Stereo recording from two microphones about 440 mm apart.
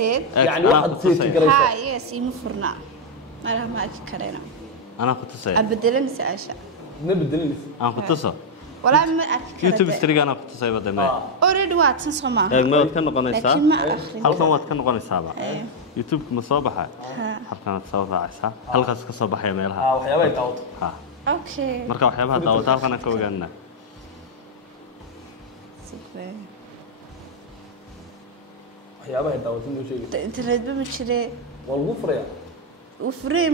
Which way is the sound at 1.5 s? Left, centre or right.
Right.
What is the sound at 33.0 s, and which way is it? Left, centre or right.
A woman's voice, right.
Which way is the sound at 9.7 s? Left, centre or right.
Left.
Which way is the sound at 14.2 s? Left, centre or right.
Left.